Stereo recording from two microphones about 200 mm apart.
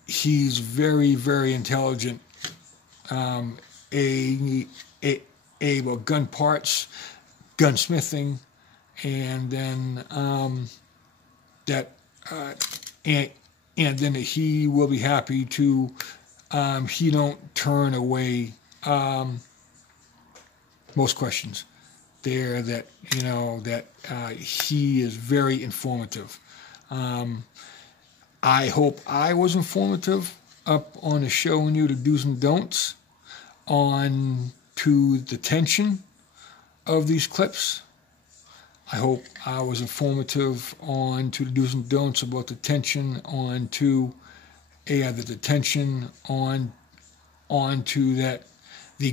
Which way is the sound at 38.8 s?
50° left (ahead or behind).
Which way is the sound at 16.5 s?
55° left (ahead or behind).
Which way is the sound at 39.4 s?
55° left (ahead or behind).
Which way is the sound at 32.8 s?
55° left (ahead or behind).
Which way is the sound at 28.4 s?
50° left (ahead or behind).